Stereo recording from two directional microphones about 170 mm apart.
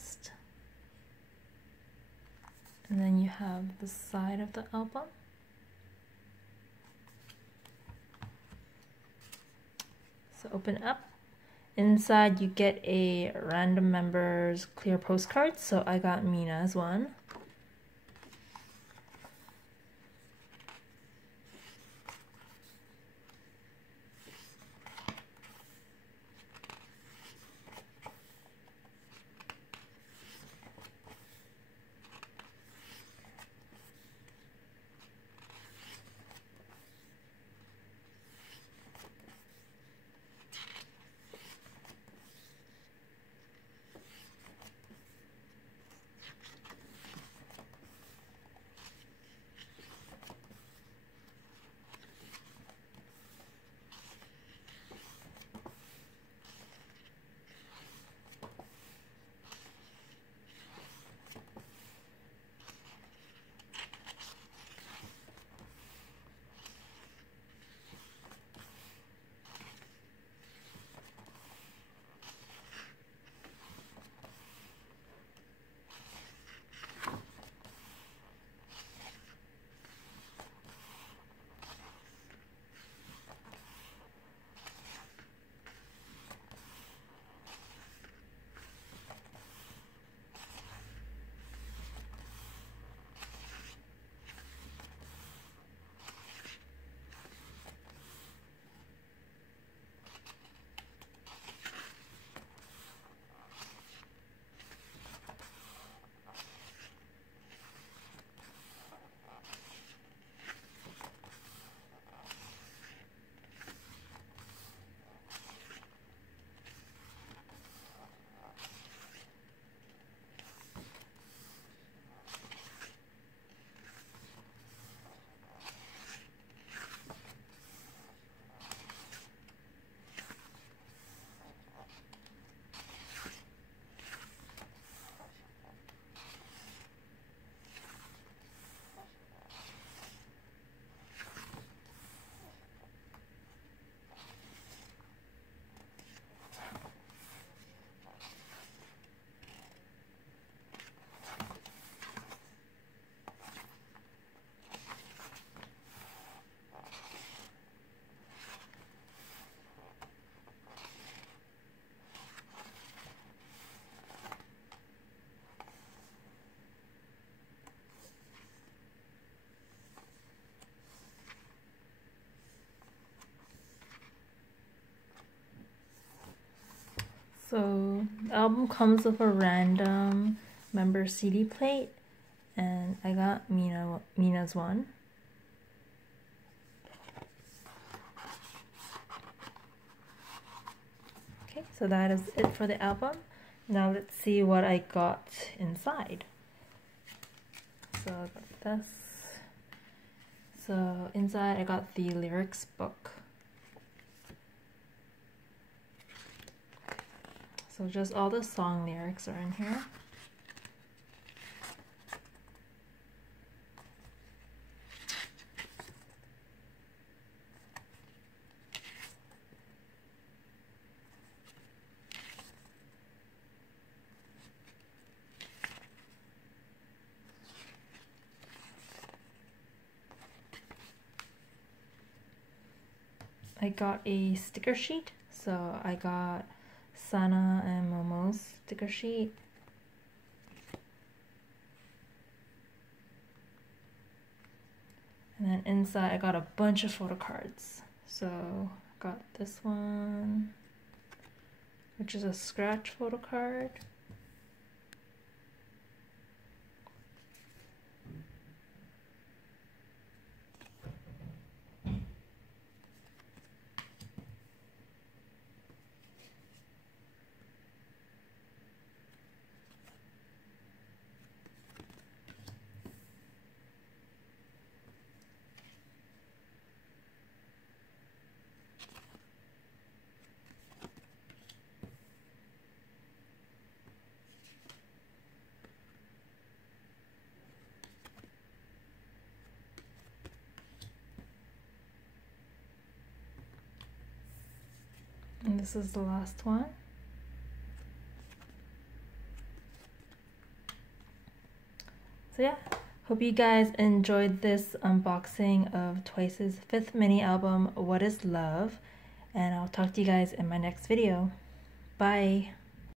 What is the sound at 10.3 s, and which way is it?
A woman's voice, centre (ahead or behind).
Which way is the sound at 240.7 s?
5° left (ahead or behind).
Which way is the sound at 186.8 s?
5° left (ahead or behind).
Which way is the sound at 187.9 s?
10° right (ahead or behind).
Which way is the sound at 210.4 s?
10° left (ahead or behind).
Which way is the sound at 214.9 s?
Centre (ahead or behind).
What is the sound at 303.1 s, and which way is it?
A woman's voice, centre (ahead or behind).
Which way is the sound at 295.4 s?
Centre (ahead or behind).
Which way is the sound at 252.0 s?
Centre (ahead or behind).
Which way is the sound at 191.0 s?
5° left (ahead or behind).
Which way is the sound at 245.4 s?
5° left (ahead or behind).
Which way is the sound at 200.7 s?
5° left (ahead or behind).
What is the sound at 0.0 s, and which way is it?
Whispering, centre (ahead or behind).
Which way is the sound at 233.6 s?
10° left (ahead or behind).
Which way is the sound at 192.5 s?
5° left (ahead or behind).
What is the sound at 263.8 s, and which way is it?
Finger snapping, 25° left (ahead or behind).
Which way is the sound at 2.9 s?
Centre (ahead or behind).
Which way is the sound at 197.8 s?
10° left (ahead or behind).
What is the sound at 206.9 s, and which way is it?
Speech, 10° left (ahead or behind).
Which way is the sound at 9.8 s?
Centre (ahead or behind).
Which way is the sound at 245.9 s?
Centre (ahead or behind).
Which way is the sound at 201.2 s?
Centre (ahead or behind).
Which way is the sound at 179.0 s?
5° left (ahead or behind).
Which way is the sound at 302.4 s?
10° left (ahead or behind).